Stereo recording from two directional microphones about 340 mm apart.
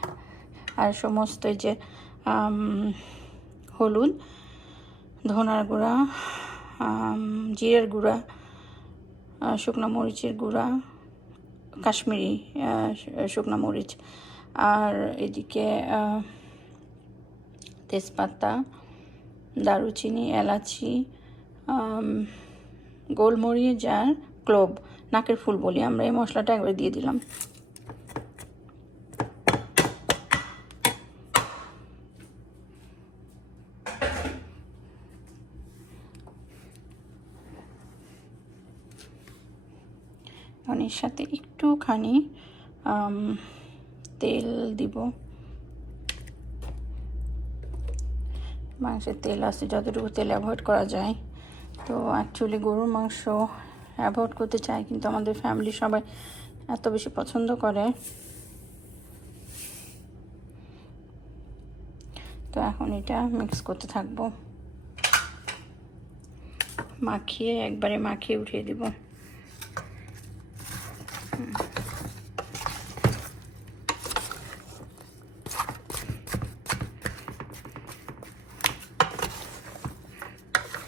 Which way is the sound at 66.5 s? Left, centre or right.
Centre.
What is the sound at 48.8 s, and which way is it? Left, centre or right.
Speech, centre.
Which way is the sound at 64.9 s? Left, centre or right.
Right.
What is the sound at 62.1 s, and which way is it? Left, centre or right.
A woman's voice, centre.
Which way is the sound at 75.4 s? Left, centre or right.
Centre.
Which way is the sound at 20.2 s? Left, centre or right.
Centre.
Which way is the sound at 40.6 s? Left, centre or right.
Centre.